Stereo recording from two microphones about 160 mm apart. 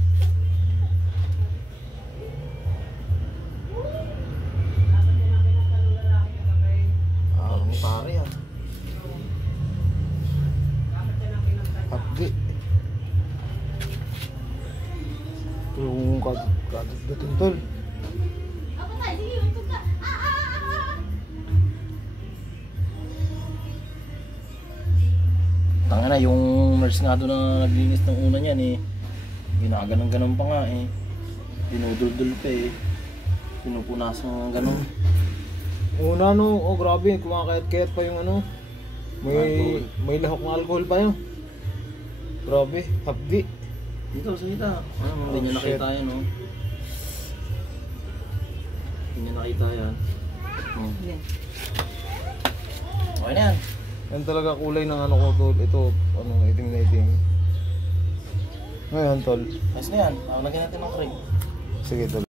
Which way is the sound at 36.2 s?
40° left (ahead or behind).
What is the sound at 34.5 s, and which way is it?
Speech, 35° left (ahead or behind).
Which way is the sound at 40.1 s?
40° left (ahead or behind).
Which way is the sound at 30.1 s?
45° left (ahead or behind).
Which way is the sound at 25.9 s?
25° left (ahead or behind).